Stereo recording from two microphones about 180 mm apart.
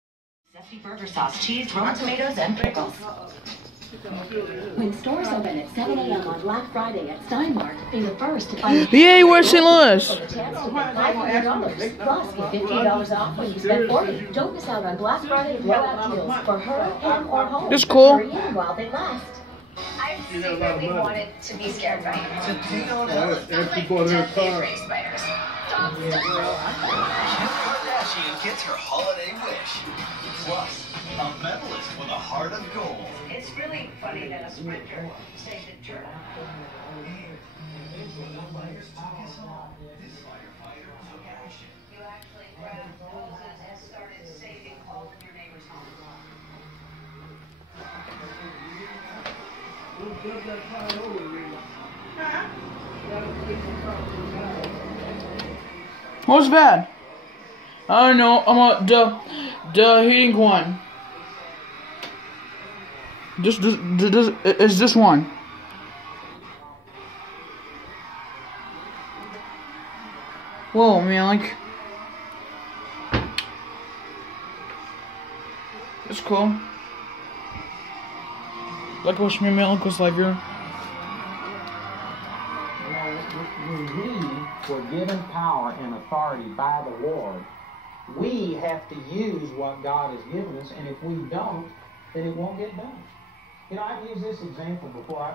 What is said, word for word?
Zesty burger sauce, cheese, Roma tomatoes, and pickles. When stores open at seven A M on Black Friday at Steinmart, be the first to find Yay, where's Saint Louis? five hundred dollars. Plus, get fifteen dollars off when you spend forty dollars. Don't miss out on Black Friday blowout deals for her, him, or home. That's cool. Hurry in while they last. I secretly wanted to be scared by him. I'm like the tenth favorite spiders. Stop, stop. Kim Kardashian gets her holiday wish. Plus, a medalist with a heart of gold. It's really funny that a sprinter saved a turtle. This firefighter took action. You actually grabbed hoses and started saving all of your neighbors' homes. What's bad? I don't know. I'm on the the heating one. This this this is this one. Whoa, man! Like it's cool. Like watch me, man. Like what's live here. We were given power and authority by the Lord. We have to use what God has given us, and if we don't, then it won't get done. You know, I've used this example before.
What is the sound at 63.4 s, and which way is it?
A woman's voice, 35° left (ahead or behind).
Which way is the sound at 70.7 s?
30° left (ahead or behind).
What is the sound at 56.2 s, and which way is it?
A man's voice, 25° left (ahead or behind).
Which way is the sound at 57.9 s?
30° left (ahead or behind).